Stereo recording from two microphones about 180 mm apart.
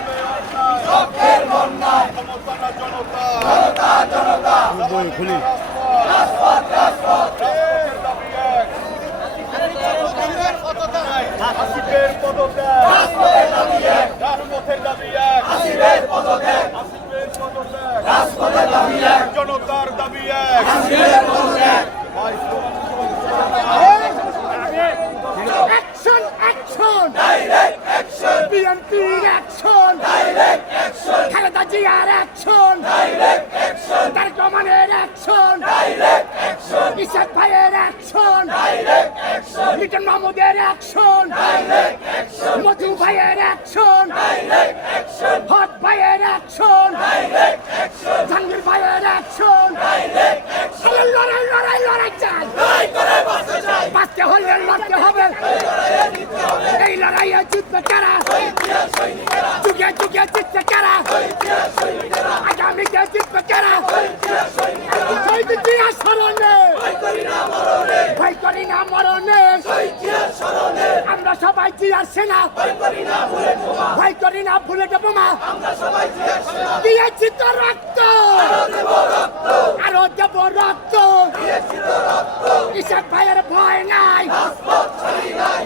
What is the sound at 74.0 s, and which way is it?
Speech, 80° left.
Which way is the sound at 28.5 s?
75° left (ahead or behind).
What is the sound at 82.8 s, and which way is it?
Speech, 80° left.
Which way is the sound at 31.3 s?
80° left.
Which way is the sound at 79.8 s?
75° left (ahead or behind).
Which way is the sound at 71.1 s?
85° left.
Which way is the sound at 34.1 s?
80° left.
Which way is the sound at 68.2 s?
85° left.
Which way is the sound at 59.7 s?
80° left.